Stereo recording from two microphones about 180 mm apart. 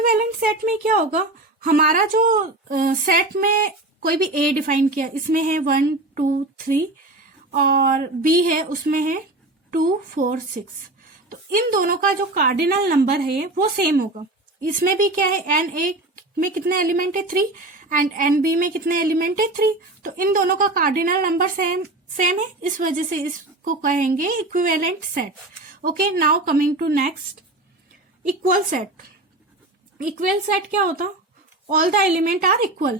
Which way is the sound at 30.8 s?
55° right (ahead or behind).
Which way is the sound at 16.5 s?
50° right (ahead or behind).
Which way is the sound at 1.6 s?
55° right (ahead or behind).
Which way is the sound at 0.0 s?
50° right (ahead or behind).